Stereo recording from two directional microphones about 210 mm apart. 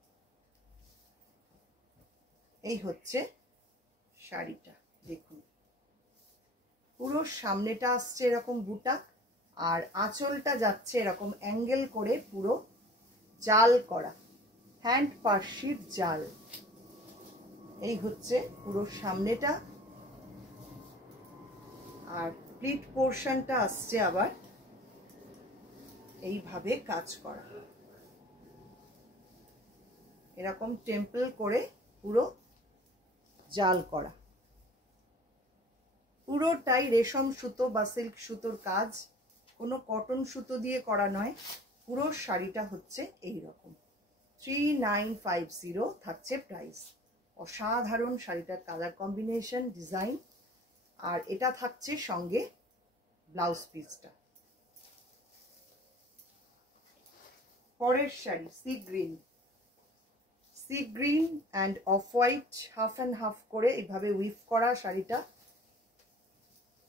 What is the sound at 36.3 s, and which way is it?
A woman's voice, 20° right (ahead or behind).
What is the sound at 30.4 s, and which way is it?
A woman's voice, 15° right (ahead or behind).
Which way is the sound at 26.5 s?
10° right (ahead or behind).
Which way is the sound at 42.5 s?
15° right (ahead or behind).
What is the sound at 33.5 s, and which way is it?
Speech, 25° right (ahead or behind).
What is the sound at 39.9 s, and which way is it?
A woman's voice, 15° right (ahead or behind).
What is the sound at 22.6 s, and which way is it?
A woman's voice, 10° right (ahead or behind).